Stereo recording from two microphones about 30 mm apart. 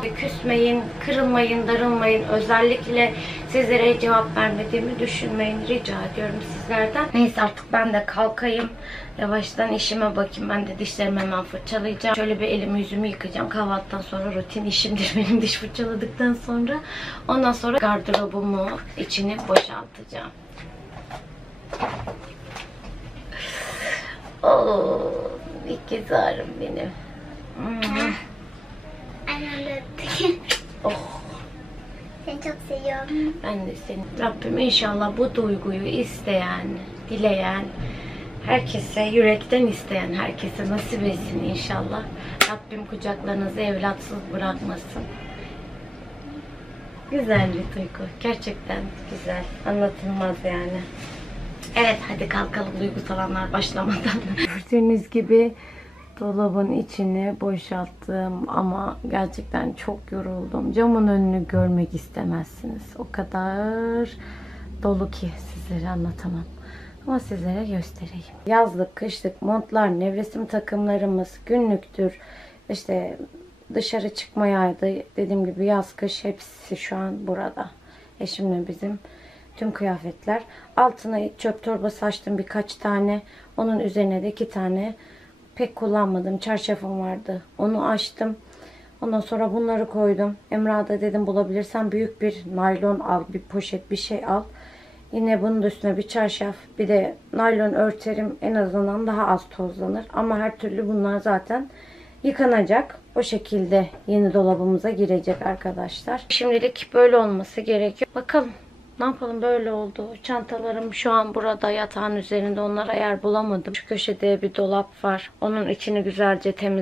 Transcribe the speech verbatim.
Küsmeyin, kırılmayın, darılmayın. Özellikle sizlere cevap vermediğimi düşünmeyin. Rica ediyorum sizlerden. Neyse artık ben de kalkayım. Yavaştan işime bakayım. Ben de dişlerimi hemen fırçalayacağım. Şöyle bir elimi yüzümü yıkayacağım. Kahvaltıdan sonra rutin işimdir benim diş fırçaladıktan sonra. Ondan sonra gardırobumu içini boşaltacağım. Oo, ikizarım benim. Hmm. Oh. Seni çok seviyorum. Ben de seni. Rabbim inşallah bu duyguyu isteyen, dileyen, herkese, yürekten isteyen herkese nasip etsin inşallah. Rabbim kucaklarınızı evlatsız bırakmasın. Güzel bir duygu. Gerçekten güzel. Anlatılmaz yani. Evet hadi kalkalım duygusal anlar başlamadan. Gördüğünüz gibi dolabın içini boşalttım ama gerçekten çok yoruldum. Camın önünü görmek istemezsiniz. O kadar dolu ki sizlere anlatamam. Ama sizlere göstereyim. Yazlık, kışlık montlar, nevresim takımlarımız, günlüktür. İşte dışarı çıkmayaydı. Dediğim gibi yaz, kış hepsi şu an burada. Eşimle bizim tüm kıyafetler. Altına çöp torbası açtım birkaç tane. Onun üzerine de iki tane pek kullanmadığım çarşafım vardı. Onu açtım. Ondan sonra bunları koydum. Emrah'a da dedim bulabilirsen büyük bir naylon al. Bir poşet bir şey al. Yine bunun da üstüne bir çarşaf. Bir de naylon örterim. En azından daha az tozlanır. Ama her türlü bunlar zaten yıkanacak. O şekilde yeni dolabımıza girecek arkadaşlar. Şimdilik böyle olması gerekiyor. Bakalım. Ne yapalım böyle oldu. Çantalarım şu an burada yatağın üzerinde. Onlara yer bulamadım. Şu köşede bir dolap var. Onun içini güzelce temizledim.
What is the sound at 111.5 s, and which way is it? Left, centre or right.
A woman's voice, left.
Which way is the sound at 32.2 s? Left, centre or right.
Centre.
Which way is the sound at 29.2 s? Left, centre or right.
Centre.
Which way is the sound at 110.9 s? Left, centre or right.
Centre.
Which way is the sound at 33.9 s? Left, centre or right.
Centre.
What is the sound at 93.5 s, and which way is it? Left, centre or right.
A woman's voice, centre.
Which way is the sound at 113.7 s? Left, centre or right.
Centre.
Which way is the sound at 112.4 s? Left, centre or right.
Centre.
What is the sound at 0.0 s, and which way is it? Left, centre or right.
A woman's voice, centre.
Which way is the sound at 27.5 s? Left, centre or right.
Centre.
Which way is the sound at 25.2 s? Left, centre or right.
Centre.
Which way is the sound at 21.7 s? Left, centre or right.
Centre.